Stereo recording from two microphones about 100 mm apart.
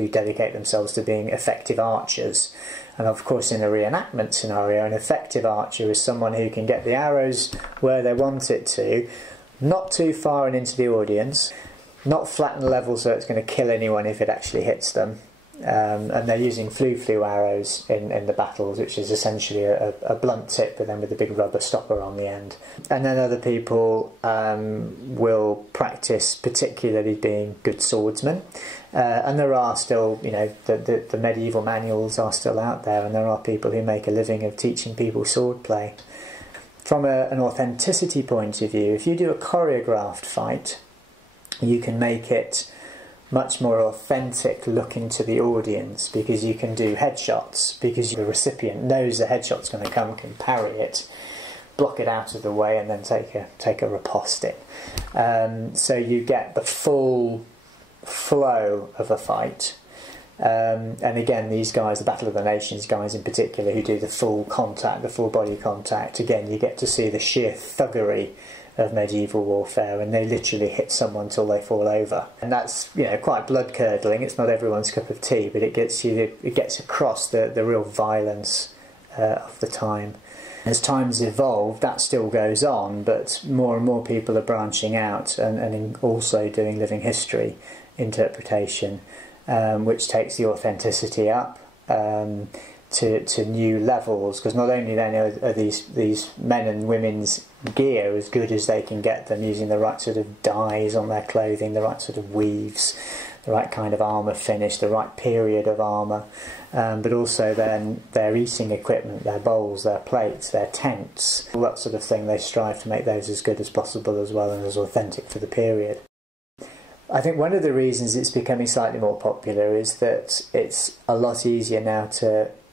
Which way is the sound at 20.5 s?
30° right (ahead or behind).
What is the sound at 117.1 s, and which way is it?
Speech, 30° right (ahead or behind).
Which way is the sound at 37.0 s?
30° right (ahead or behind).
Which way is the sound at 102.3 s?
30° right (ahead or behind).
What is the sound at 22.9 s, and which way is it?
Speech, 30° right (ahead or behind).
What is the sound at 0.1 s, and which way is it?
Speech, 30° right (ahead or behind).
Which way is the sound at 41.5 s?
30° right (ahead or behind).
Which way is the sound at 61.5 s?
30° right (ahead or behind).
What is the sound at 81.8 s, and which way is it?
Speech, 30° right (ahead or behind).